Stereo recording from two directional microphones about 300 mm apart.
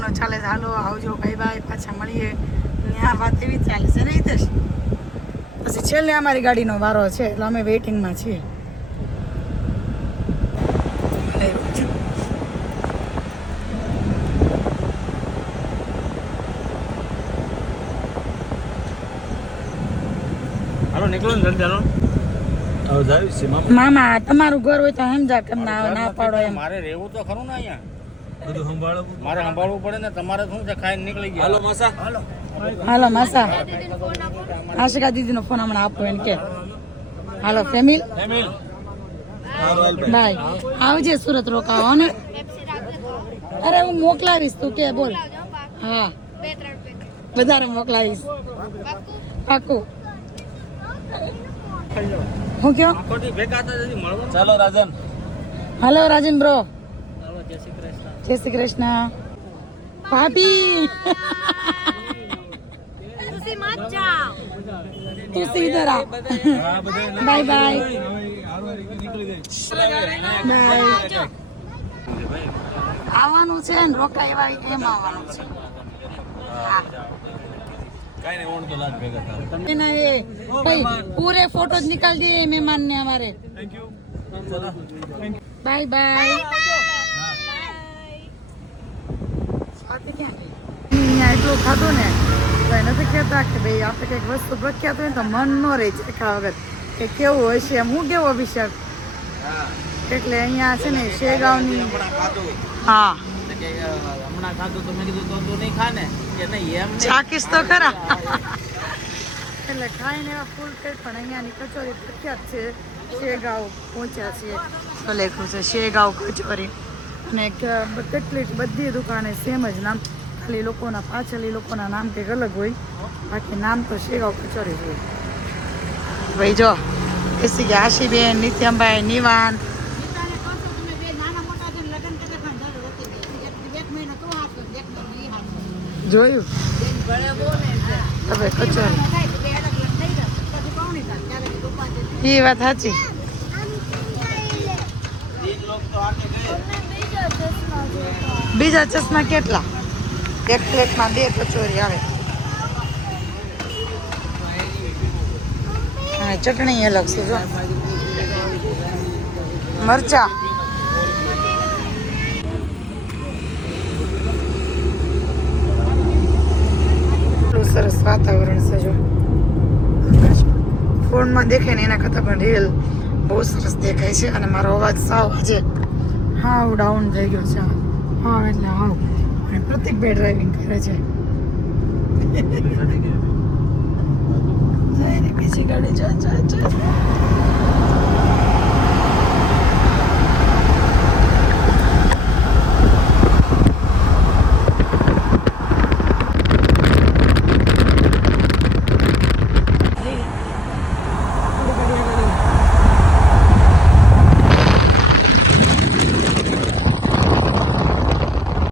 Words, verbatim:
ચાલે ચાલો આવજો ભાઈ ભાઈ પાછા મળીએ આ વાત એવી ચાલશે નહીં થશે પછી છેલ્લે અમારી ગાડીનો વારો છે એટલે અમે વેઇટિંગમાં છીએ હાલો નીકળો ને જલ્દી હાલો મામા તમારું ઘર હોય તો સમજા કેમ ના ના પાડો એમ મારે રહેવું તો ખરું ને અહીંયા બધું સંભાળવું મારે સંભાળવું પડે ને તમારે શું છે ખાઈને નીકળી ગયા હાલો માસા હાલો હાલો માસા આશિકા દીદીનો ફોન હમણાં આપો એને કે હાલો ફેમિલ ફેમિલ બાય આવજે સુરત રોકાવો ને અરે હું મોકલાવીશ તું કે બોલ હા વધારે મોકલાવીશ પાકું હું કયો ચાલો રાજન હાલો રાજન બ્રો જય શ્રી કૃષ્ણ ભાભી तुसी मत जाओ तुसी इधर आ बाय बाय આવવાનું છે ને રોકાય એમ આવવાનું છે કાઈ ને ઓણ તો લાગ ભેગા થાય ના એ ભાઈ પૂરે ફોટોસ નિકાલ દીએ મહેમાન ને हमारे थैंक यू बाय बाय સાથી ક્યાં ગઈ અહીંયા એટલું ખાધું ને નથી કહેતા કે ભાઈ આપણે કંઈક વસ્તુ પ્રખ્યાત હોય તો મન ન રહે ચેખા વગર કે કેવું હોય છે એમ હું કેવો અભિષેક એટલે અહીંયા છે ને શેગાવની હા હમણાં ખાધું તો મેં કીધું તો તું નહીં ખા ને કે નહીં એમ ચાકીશ તો ખરા એટલે ખાઈને એવા ફૂલ પેટ પણ અહીંયાની કચોરી પ્રખ્યાત છે શેગાવ પહોંચ્યા છીએ તો લખ્યું છે શેગાવ કચોરી અને કેટલી બધી દુકાને સેમ જ નામ ખાલી લોકોના પાછળ લોકોના નામ કંઈક અલગ હોય બાકી નામ તો શેગાવ કચોરી હોય ભાઈ જો એસી કે આશીબેન નિત્યમભાઈ નિવાન જોયું હવે કચોરી એ વાત સાચી બીજા ચશ્મા કેટલા એક પ્લેટમાં બે કચોરી આવે અને ચટણી અલગ છે જો મરચા સરસ વાતાવરણ છે જો ફોનમાં દેખાય ને એના કરતાં પણ રિયલ બહુ સરસ દેખાય છે અને મારો અવાજ સાવ આજે હાવ ડાઉન થઈ ગયો છે હા એટલે હાવ અને પ્રતિકભાઈ ડ્રાઇવિંગ કરે છે બીજી ગાડી જા જા જા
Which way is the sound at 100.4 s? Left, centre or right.
Centre.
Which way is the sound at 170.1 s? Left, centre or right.
Centre.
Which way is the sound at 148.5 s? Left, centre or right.
Centre.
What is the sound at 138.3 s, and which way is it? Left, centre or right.
Speech, centre.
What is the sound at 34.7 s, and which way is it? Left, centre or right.
A man's voice, centre.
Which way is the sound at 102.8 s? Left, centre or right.
Centre.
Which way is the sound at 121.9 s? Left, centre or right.
Centre.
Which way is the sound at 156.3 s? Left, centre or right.
Centre.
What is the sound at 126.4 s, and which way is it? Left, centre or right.
Speech, centre.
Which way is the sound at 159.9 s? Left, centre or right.
Centre.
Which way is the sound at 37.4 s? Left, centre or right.
Centre.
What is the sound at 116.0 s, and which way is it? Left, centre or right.
Speech, centre.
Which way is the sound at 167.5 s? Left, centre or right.
Centre.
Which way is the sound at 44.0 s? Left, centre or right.
Centre.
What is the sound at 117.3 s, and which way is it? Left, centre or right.
Speech, right.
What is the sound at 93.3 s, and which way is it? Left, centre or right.
Speech, centre.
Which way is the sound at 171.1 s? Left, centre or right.
Centre.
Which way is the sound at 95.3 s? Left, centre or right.
Centre.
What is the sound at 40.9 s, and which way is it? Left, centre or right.
Speech, centre.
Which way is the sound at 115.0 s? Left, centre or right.
Centre.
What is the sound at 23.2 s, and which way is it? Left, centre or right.
Speech, centre.